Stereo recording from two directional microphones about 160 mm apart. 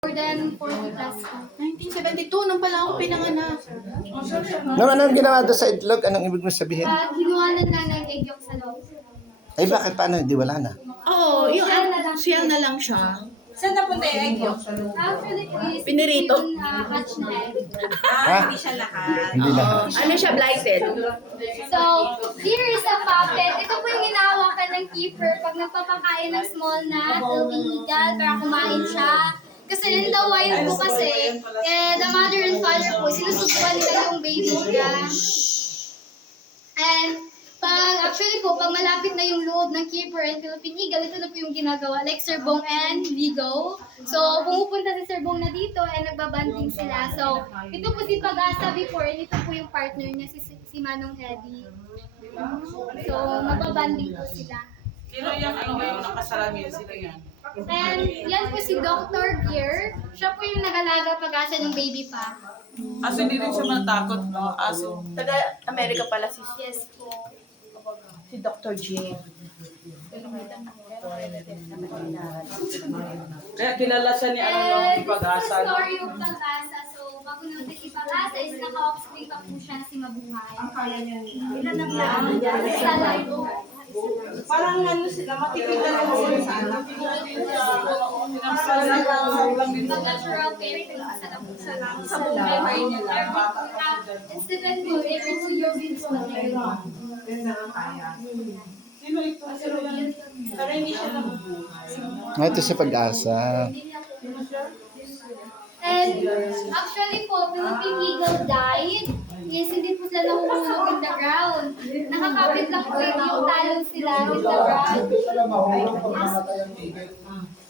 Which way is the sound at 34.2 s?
15° right (ahead or behind).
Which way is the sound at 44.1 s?
5° right (ahead or behind).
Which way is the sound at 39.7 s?
15° right (ahead or behind).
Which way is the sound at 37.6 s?
20° right (ahead or behind).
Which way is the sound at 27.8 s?
20° right (ahead or behind).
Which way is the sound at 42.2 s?
5° right (ahead or behind).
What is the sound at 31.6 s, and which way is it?
Child singing, 10° right (ahead or behind).